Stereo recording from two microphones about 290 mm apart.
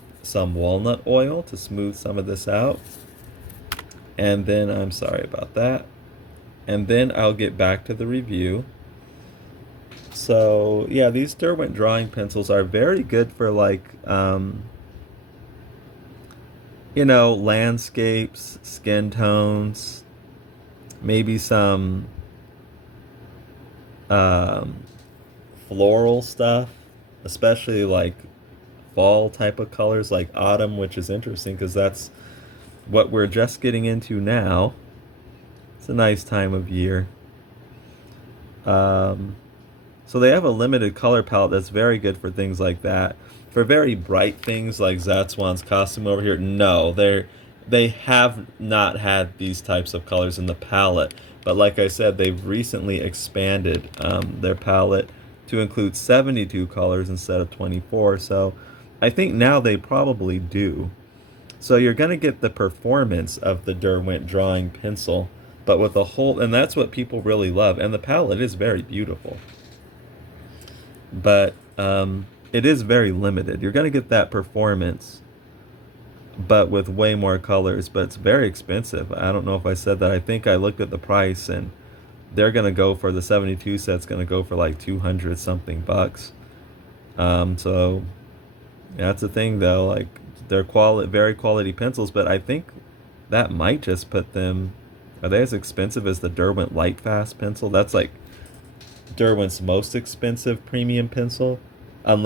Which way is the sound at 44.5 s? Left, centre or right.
Right.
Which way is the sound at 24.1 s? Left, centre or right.
Right.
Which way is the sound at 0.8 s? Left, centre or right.
Right.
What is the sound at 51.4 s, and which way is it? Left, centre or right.
Speech, right.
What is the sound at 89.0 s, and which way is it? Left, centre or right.
Speech, right.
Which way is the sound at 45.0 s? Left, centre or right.
Right.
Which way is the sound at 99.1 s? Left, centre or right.
Right.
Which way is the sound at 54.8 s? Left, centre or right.
Right.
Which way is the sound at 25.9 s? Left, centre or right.
Right.